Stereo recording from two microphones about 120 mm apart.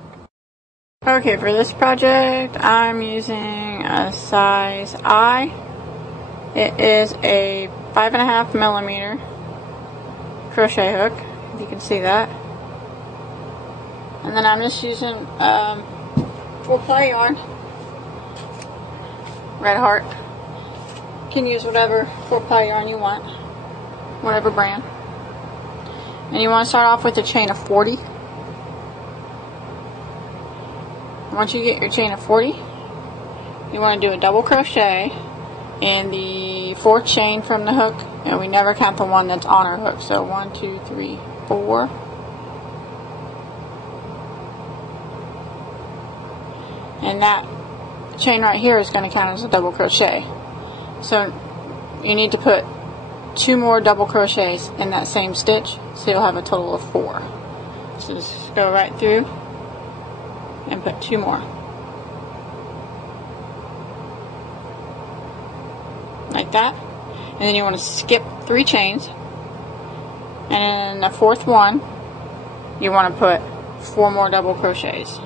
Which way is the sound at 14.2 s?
35° left (ahead or behind).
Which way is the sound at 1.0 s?
25° left (ahead or behind).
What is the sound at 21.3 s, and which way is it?
A woman's voice, 65° left (ahead or behind).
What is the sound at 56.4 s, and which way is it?
Speech, 40° left (ahead or behind).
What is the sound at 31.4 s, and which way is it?
A woman's voice, 35° left (ahead or behind).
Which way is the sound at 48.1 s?
40° left (ahead or behind).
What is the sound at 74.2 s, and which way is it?
A woman's voice, 60° left (ahead or behind).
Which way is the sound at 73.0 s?
20° left (ahead or behind).